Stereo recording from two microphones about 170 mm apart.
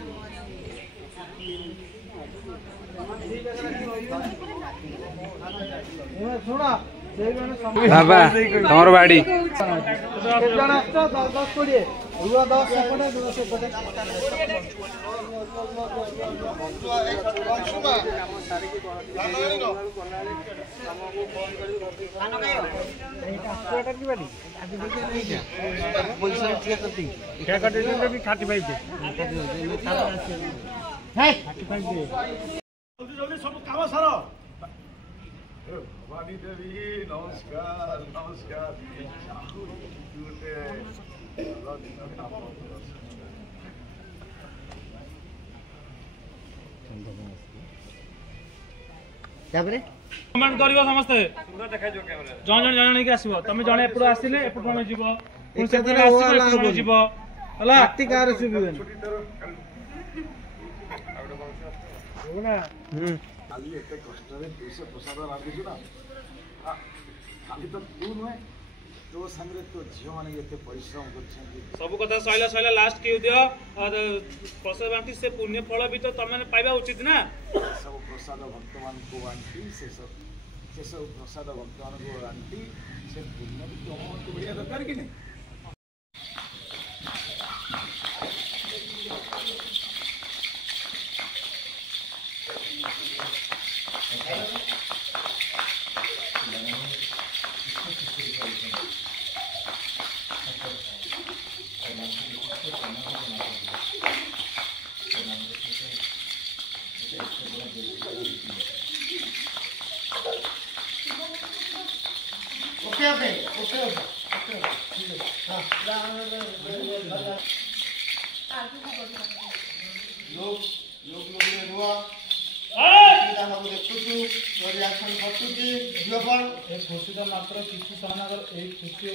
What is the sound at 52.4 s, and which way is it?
A man's voice, 50° left (ahead or behind).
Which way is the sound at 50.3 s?
55° left (ahead or behind).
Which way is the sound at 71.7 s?
70° left (ahead or behind).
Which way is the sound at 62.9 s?
25° right (ahead or behind).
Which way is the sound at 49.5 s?
75° left (ahead or behind).